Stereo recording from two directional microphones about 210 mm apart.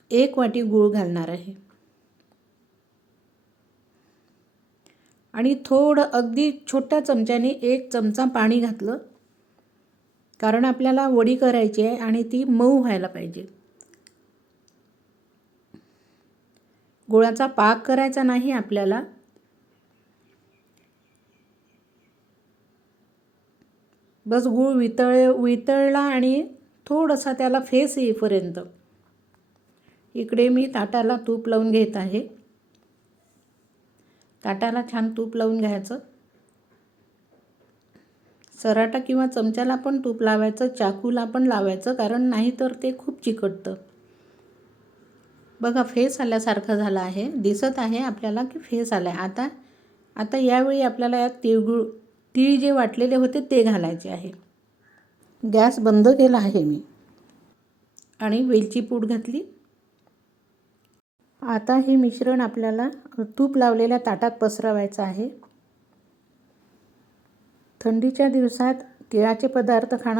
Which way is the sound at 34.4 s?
10° right (ahead or behind).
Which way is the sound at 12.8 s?
10° right (ahead or behind).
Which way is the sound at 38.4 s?
10° right (ahead or behind).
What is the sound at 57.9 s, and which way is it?
Speech, 5° right (ahead or behind).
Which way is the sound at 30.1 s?
10° right (ahead or behind).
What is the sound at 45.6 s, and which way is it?
A woman's voice, 5° right (ahead or behind).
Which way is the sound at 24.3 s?
10° right (ahead or behind).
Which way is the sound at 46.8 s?
Centre (ahead or behind).